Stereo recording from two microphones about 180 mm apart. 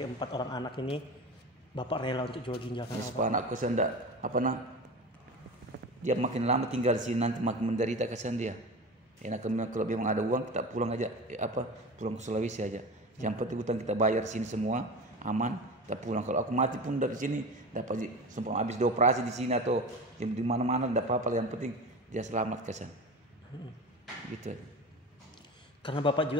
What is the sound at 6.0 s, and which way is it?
A man's voice, 40° right (ahead or behind).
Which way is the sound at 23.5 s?
25° left (ahead or behind).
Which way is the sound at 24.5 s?
40° right (ahead or behind).